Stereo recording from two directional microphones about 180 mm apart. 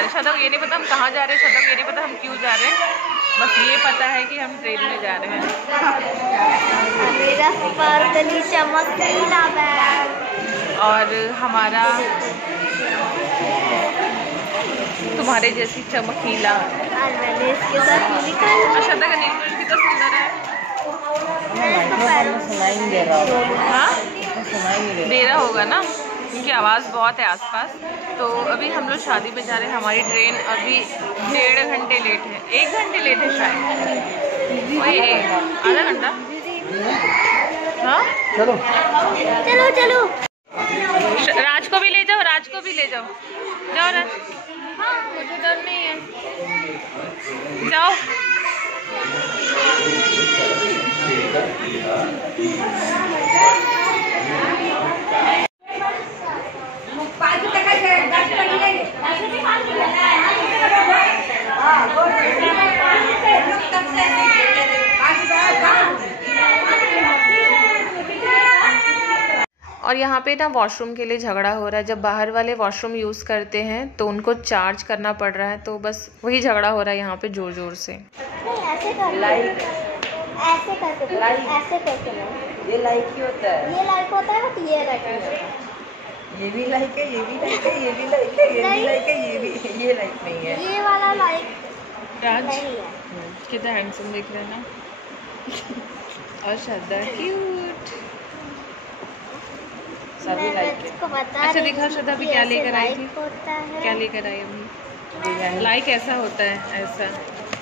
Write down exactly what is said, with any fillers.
शायद ये नहीं पता हम कहाँ जा रहे हैं, शायद ये नहीं पता हम क्यों जा रहे हैं, बस ये पता है कि हम ट्रेन में जा रहे हैं। और हमारा तुम्हारे जैसी चमकीला। इसके साथ शायद का नील कितना सुंदर है। सुनाई नहीं दे रहा। हाँ दे रहा होगा ना, क्योंकि आवाज़ बहुत है आसपास। तो अभी हम लोग शादी में जा रहे हैं। हमारी ट्रेन अभी डेढ़ घंटे लेट है, एक घंटे लेट है शायद, वही आधा घंटा। हाँ चलो चलो चलो, राज को भी ले जाओ, राज को भी ले जाओ, जाओ राज। हाँ मुझे डर नहीं है, जाओ। और यहाँ पे ना वॉशरूम के लिए झगड़ा हो रहा है। जब बाहर वाले वॉशरूम यूज़ करते हैं तो उनको चार्ज करना पड़ रहा है, तो बस वही झगड़ा हो रहा है यहाँ पे जोर जोर से। ऐसे कर लाइक ऐसे करके लाइक ऐसे करके ये लाइक ही होता है, ये लाइक होता है, तो ये लाइक होता है। ये भी लाइक है, ये भी लाइक है, ये भी लाइक है, ये भी लाइक है, ये भी ये लाइक नहीं है, ये वाला लाइक नहीं है। कितना हैंडसम दिख रहा है ना। और श्रद्धा क्यूट, सभी लाइक है। अच्छा दिखा श्रद्धा अभी क्या लेकर आई थी, क्या लेकर आई अभी। लाइक ऐसा होता है, ऐसा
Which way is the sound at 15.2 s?
10° left (ahead or behind).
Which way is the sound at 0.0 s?
15° left (ahead or behind).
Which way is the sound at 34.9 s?
15° left (ahead or behind).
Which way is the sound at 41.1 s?
10° left (ahead or behind).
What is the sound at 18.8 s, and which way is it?
Speech, 15° left (ahead or behind).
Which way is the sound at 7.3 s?
5° right (ahead or behind).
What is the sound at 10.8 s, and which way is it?
Speech, 15° left (ahead or behind).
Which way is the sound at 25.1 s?
20° left (ahead or behind).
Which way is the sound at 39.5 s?
10° right (ahead or behind).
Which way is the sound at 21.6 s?
15° right (ahead or behind).